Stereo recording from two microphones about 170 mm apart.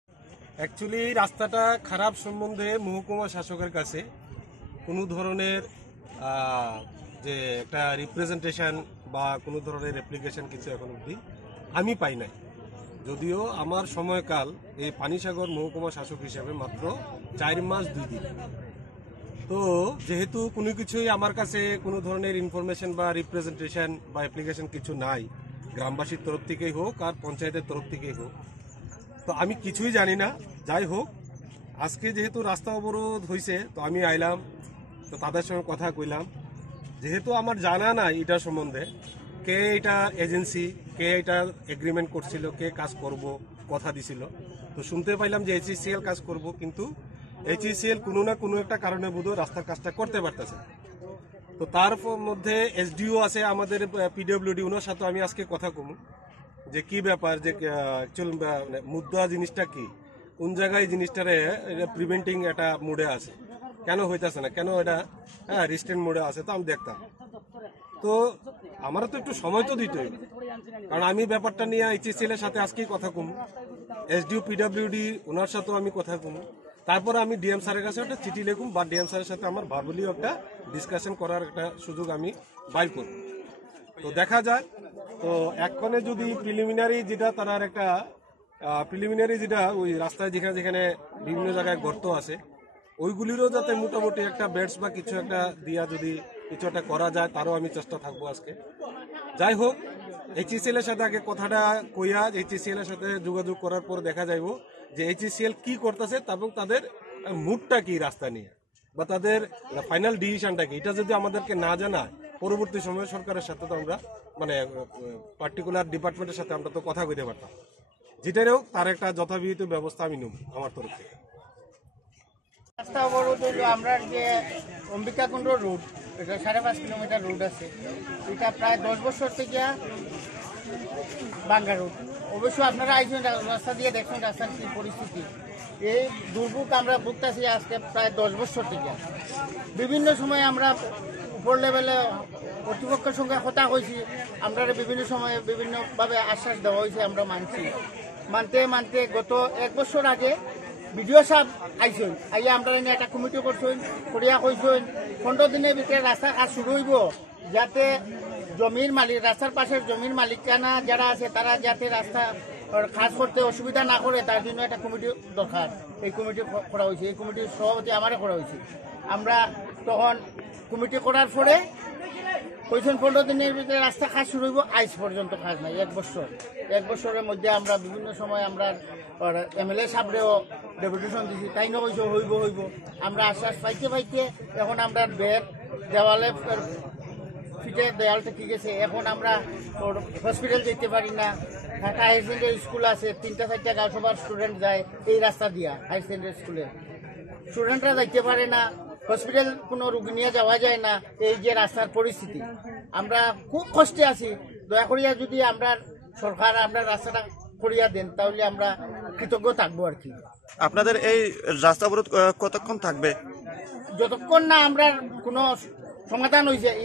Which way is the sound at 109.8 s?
30° right (ahead or behind).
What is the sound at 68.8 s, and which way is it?
Speech, 25° right (ahead or behind).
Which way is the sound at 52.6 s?
35° right (ahead or behind).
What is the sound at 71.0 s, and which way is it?
A man's voice, 30° right (ahead or behind).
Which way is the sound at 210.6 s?
5° left (ahead or behind).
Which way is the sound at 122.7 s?
20° right (ahead or behind).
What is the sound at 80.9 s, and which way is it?
Speech, 30° right (ahead or behind).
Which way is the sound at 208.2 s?
30° right (ahead or behind).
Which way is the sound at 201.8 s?
30° right (ahead or behind).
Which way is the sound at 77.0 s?
30° right (ahead or behind).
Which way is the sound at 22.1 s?
30° right (ahead or behind).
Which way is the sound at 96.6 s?
30° right (ahead or behind).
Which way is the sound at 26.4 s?
30° right (ahead or behind).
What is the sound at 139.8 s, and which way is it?
A man's voice, 25° right (ahead or behind).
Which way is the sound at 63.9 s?
30° right (ahead or behind).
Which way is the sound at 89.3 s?
25° right (ahead or behind).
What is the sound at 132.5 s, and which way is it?
A man's voice, 25° right (ahead or behind).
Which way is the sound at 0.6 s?
25° right (ahead or behind).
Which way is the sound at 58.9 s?
35° right (ahead or behind).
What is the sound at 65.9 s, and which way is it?
Speech, 30° right (ahead or behind).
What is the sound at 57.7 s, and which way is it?
Speech, 25° right (ahead or behind).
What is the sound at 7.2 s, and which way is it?
A man's voice, 30° right (ahead or behind).